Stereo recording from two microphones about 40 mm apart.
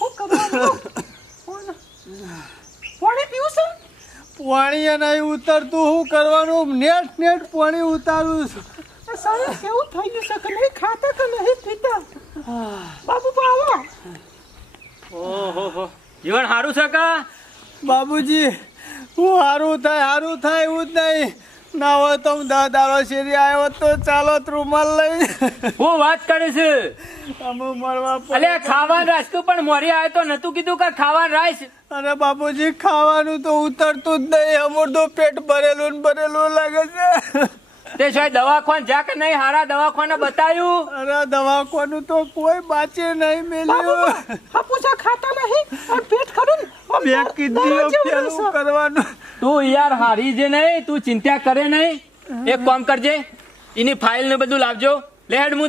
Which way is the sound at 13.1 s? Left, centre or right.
Left.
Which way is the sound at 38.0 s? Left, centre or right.
Right.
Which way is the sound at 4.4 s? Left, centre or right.
Centre.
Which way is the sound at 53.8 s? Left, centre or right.
Left.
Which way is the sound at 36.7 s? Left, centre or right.
Left.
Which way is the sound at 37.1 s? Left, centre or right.
Left.